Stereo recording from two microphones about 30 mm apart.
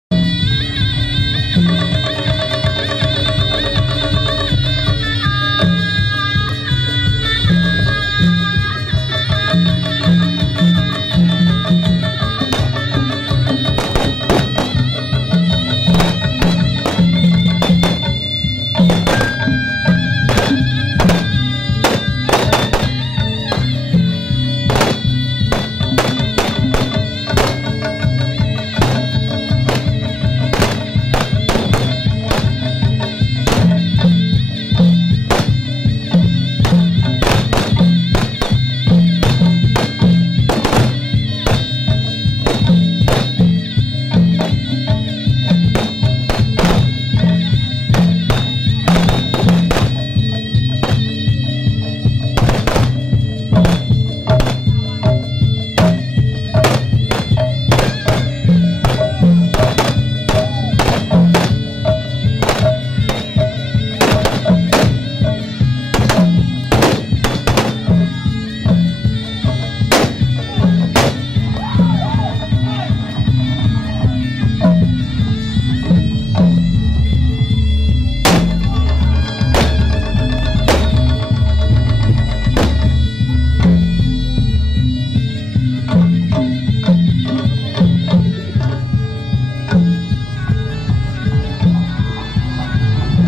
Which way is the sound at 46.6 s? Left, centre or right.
Left.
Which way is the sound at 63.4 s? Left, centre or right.
Left.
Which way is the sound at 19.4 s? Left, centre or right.
Left.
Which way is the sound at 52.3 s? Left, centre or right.
Left.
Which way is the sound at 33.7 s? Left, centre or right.
Left.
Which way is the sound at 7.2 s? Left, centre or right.
Left.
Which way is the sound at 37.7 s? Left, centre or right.
Left.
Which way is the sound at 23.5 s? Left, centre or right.
Left.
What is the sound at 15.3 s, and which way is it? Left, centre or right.
Music, left.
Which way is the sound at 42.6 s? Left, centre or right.
Left.